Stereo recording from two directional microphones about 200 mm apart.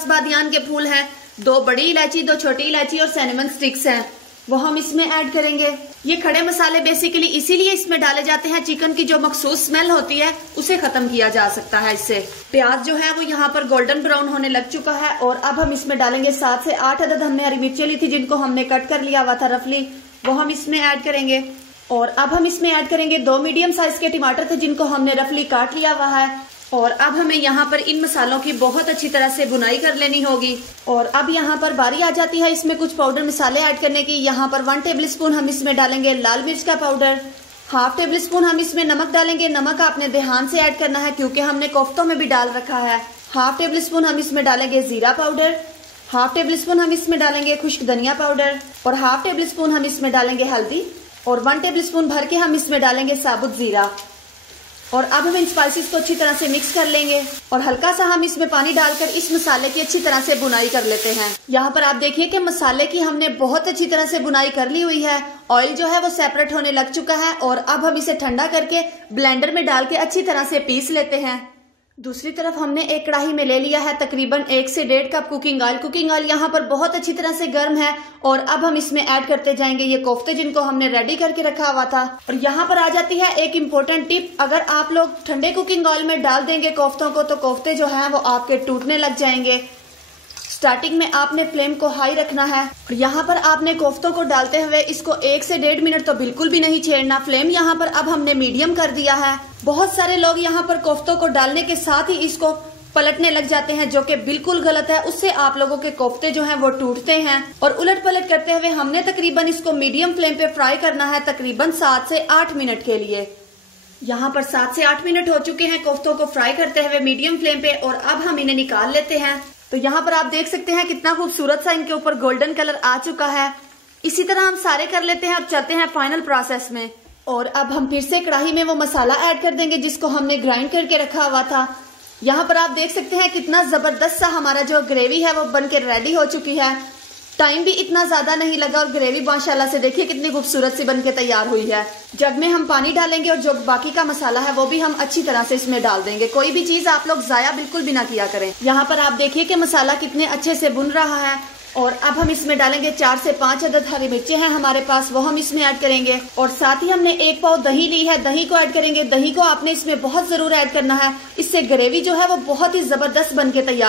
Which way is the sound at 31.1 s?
25° left (ahead or behind).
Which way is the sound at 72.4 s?
15° left (ahead or behind).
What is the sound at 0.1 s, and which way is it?
A woman's voice, 55° left (ahead or behind).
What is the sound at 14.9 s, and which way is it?
A woman's voice, 25° left (ahead or behind).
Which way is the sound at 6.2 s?
55° left (ahead or behind).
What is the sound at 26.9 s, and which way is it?
Speech, 50° left (ahead or behind).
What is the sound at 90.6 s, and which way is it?
A woman's voice, 25° left (ahead or behind).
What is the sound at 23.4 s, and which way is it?
A woman's voice, 30° left (ahead or behind).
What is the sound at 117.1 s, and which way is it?
A woman's voice, 45° left (ahead or behind).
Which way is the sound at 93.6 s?
15° left (ahead or behind).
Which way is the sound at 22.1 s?
25° left (ahead or behind).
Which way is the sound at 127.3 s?
20° left (ahead or behind).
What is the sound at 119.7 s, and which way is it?
A woman's voice, 20° left (ahead or behind).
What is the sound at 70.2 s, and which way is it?
A woman's voice, 15° left (ahead or behind).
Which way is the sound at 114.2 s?
40° left (ahead or behind).